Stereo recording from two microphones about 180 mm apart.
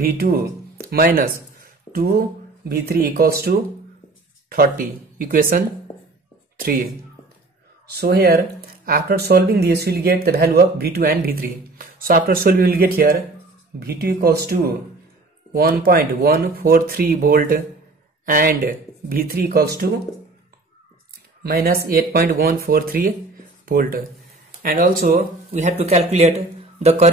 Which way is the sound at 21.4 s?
60° right (ahead or behind).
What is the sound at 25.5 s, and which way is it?
Speech, 40° right (ahead or behind).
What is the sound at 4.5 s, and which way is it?
Speech, 50° right (ahead or behind).